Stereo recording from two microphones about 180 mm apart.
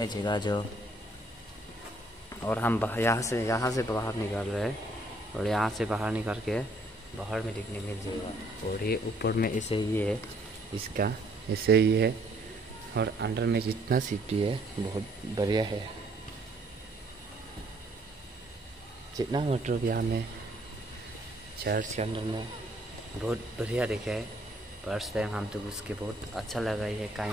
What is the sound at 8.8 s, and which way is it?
Speech, 60° left (ahead or behind).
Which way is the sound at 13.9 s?
50° right (ahead or behind).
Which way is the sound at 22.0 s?
40° right (ahead or behind).